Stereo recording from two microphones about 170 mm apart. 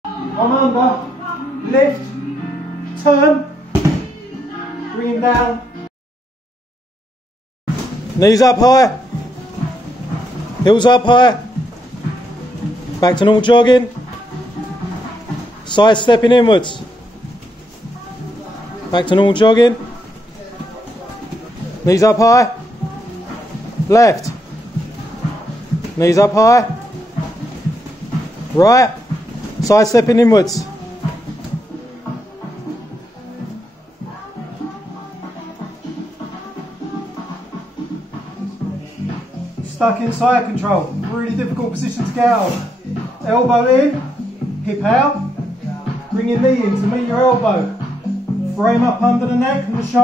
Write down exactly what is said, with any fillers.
Arm under, lift, turn, bring him down. Knees up high, heels up high. Back to normal jogging. Side stepping inwards. Back to normal jogging. Knees up high. Left. Knees up high. Right. Side stepping inwards. Stuck in side control. Really difficult position to get out of. Elbow in, hip out. Bring your knee in to meet your elbow. Frame up under the neck and the shoulder.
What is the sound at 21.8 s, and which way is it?
Speech, 20° left (ahead or behind).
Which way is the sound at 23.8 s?
20° left (ahead or behind).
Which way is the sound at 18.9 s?
25° left (ahead or behind).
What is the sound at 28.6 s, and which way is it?
Speech, 20° left (ahead or behind).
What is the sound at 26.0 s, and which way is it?
Speech, 20° left (ahead or behind).